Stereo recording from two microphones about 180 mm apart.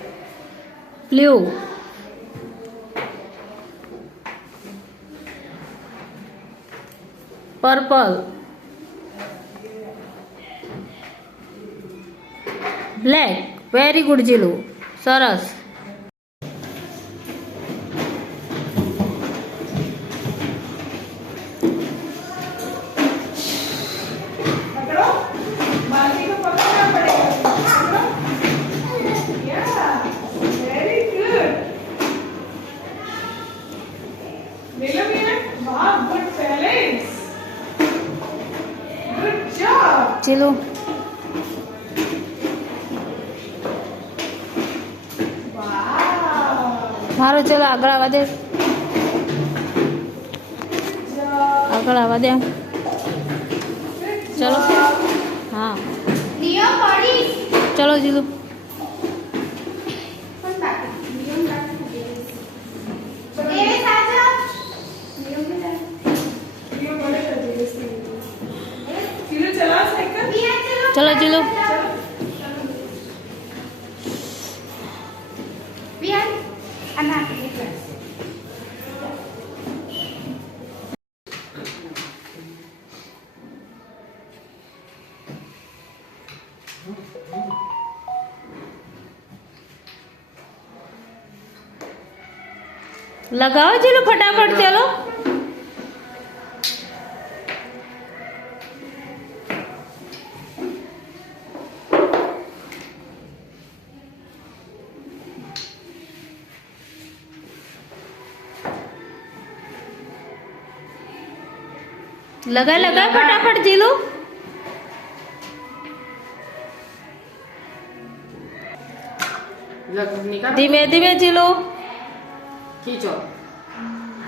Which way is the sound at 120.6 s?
5° left (ahead or behind).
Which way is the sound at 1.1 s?
25° right (ahead or behind).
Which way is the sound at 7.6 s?
15° right (ahead or behind).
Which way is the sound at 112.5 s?
Centre (ahead or behind).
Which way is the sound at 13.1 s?
10° right (ahead or behind).